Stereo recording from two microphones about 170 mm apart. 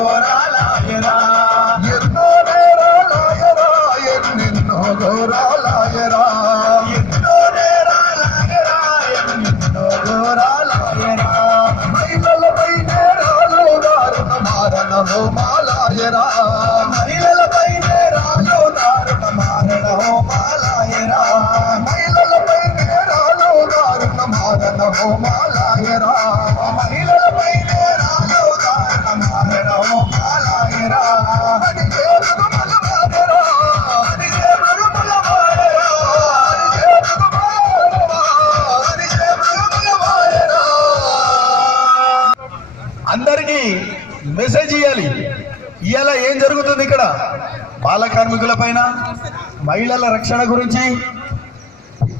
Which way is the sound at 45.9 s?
10° left (ahead or behind).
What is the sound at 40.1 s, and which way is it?
Music, 25° left (ahead or behind).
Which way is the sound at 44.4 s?
10° left (ahead or behind).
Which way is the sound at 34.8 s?
10° left (ahead or behind).